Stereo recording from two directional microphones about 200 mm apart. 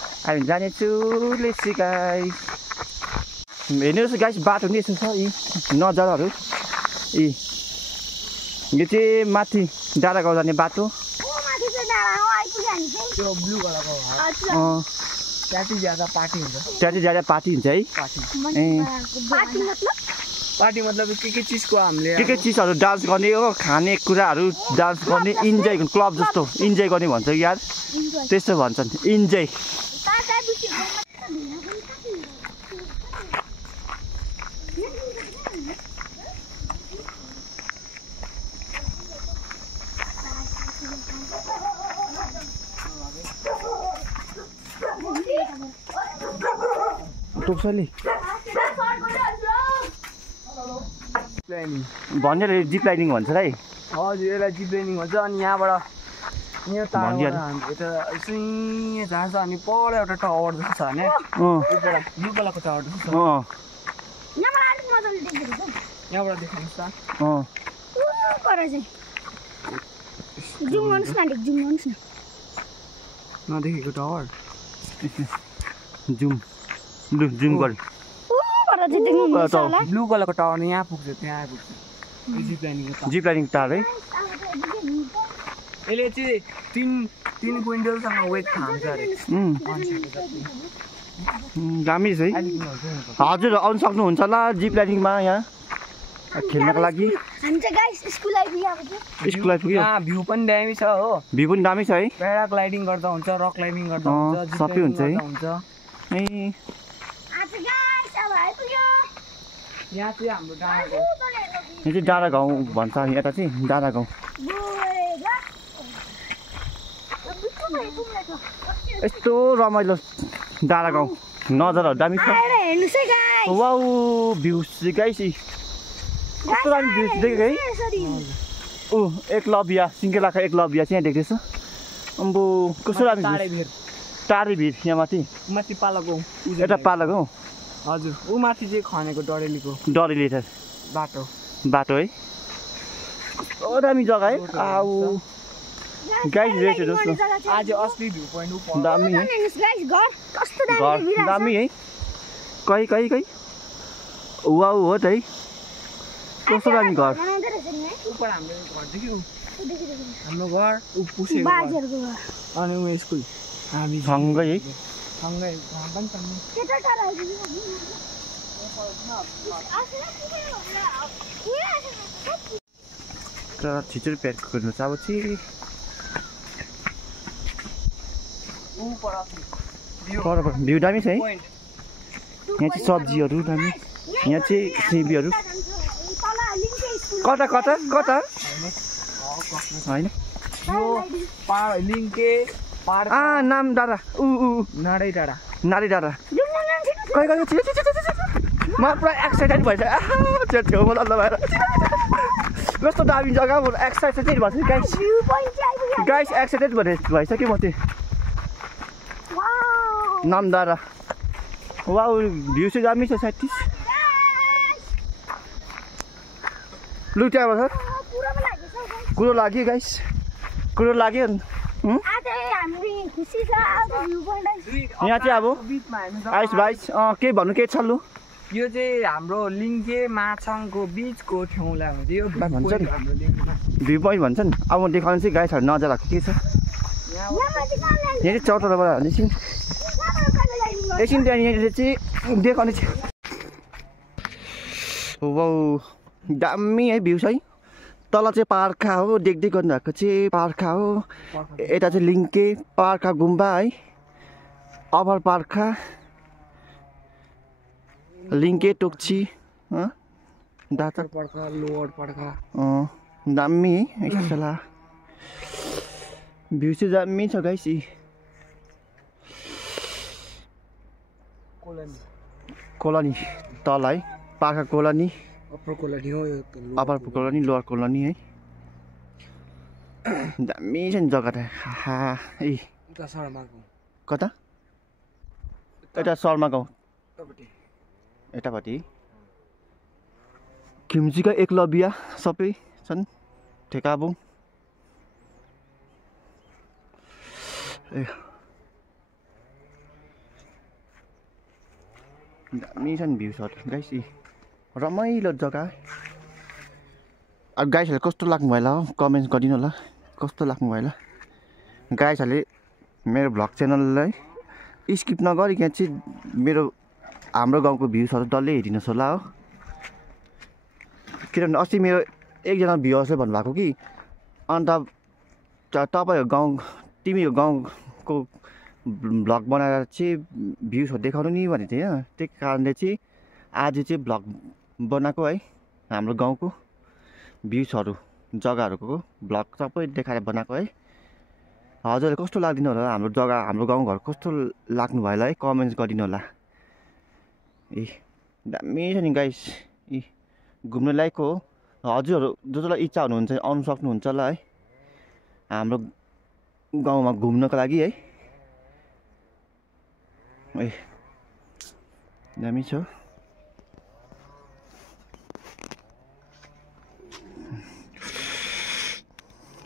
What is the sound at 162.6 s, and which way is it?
Speech, 25° right (ahead or behind).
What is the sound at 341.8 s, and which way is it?
Speech, 5° right (ahead or behind).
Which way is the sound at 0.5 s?
10° right (ahead or behind).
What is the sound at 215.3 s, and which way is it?
Walk, 15° left (ahead or behind).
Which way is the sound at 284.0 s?
20° right (ahead or behind).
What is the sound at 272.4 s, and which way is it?
Speech, 10° right (ahead or behind).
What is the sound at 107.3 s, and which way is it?
Child singing, 60° right (ahead or behind).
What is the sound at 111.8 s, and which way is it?
Speech, 5° right (ahead or behind).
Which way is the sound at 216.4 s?
20° left (ahead or behind).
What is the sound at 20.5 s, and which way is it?
Speech, 50° right (ahead or behind).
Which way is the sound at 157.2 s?
45° right (ahead or behind).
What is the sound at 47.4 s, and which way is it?
Speech, 25° right (ahead or behind).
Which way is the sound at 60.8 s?
20° right (ahead or behind).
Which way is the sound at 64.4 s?
60° right (ahead or behind).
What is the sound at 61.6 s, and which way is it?
Speech, 55° right (ahead or behind).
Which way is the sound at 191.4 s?
15° left (ahead or behind).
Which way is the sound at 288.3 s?
10° left (ahead or behind).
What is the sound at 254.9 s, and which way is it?
Speech, 10° right (ahead or behind).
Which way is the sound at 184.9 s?
5° right (ahead or behind).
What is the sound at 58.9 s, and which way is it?
Speech, 20° left (ahead or behind).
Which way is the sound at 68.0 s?
45° right (ahead or behind).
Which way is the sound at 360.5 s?
5° right (ahead or behind).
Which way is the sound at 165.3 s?
50° right (ahead or behind).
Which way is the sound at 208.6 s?
5° left (ahead or behind).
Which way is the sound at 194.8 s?
45° left (ahead or behind).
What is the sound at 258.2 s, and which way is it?
Speech, centre (ahead or behind).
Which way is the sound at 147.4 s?
25° right (ahead or behind).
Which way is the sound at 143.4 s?
10° right (ahead or behind).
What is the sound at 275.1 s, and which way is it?
Speech, 50° right (ahead or behind).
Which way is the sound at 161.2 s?
35° right (ahead or behind).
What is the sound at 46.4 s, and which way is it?
Dog, centre (ahead or behind).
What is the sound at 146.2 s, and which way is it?
Speech, 5° right (ahead or behind).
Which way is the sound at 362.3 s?
Centre (ahead or behind).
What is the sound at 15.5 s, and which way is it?
Speech, 50° right (ahead or behind).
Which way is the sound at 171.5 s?
30° right (ahead or behind).